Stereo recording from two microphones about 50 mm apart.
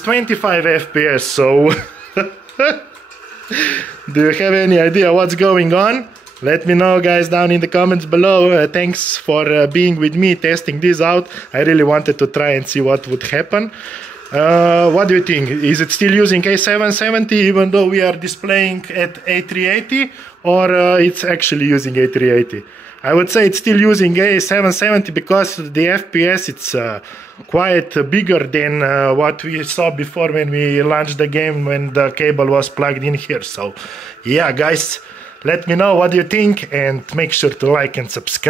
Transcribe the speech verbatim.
twenty-five F P S, so do you have any idea what's going on? Let me know, guys, down in the comments below. Uh, thanks for uh, being with me testing this out. I really wanted to try and see what would happen. Uh, what do you think? Is it still using A seven seventy even though we are displaying at A three eighty, or uh, it's actually using A three eighty? I would say it's still using A seven seventy because the F P S it's uh, quite uh, bigger than uh, what we saw before when we launched the game when the cable was plugged in here. So yeah, guys, let me know what you think and make sure to like and subscribe.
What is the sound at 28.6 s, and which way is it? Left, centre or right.
A man's voice, centre.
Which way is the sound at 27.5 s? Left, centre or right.
Left.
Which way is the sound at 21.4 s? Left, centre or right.
Left.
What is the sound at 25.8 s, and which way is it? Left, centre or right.
Speech, left.